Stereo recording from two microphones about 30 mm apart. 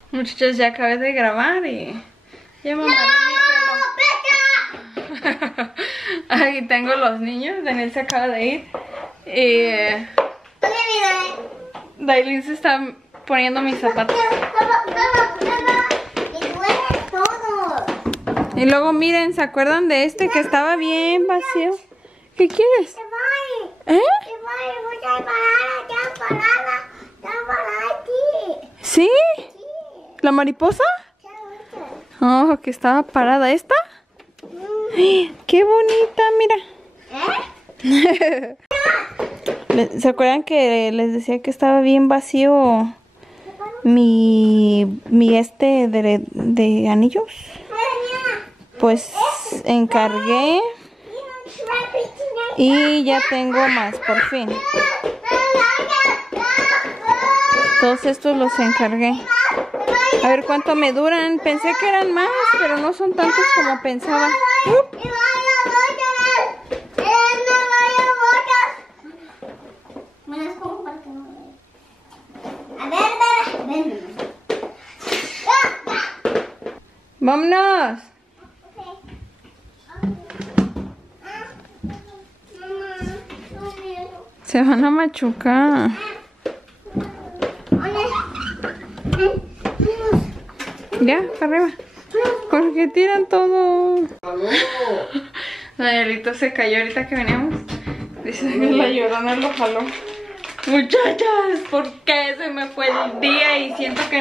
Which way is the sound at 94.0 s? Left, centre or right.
Centre.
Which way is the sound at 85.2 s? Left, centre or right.
Centre.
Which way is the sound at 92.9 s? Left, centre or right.
Right.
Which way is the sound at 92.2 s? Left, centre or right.
Centre.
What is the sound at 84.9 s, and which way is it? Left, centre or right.
Speech, centre.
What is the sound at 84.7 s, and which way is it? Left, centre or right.
A woman's voice, centre.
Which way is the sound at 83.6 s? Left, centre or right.
Centre.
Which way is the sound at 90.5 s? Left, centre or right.
Centre.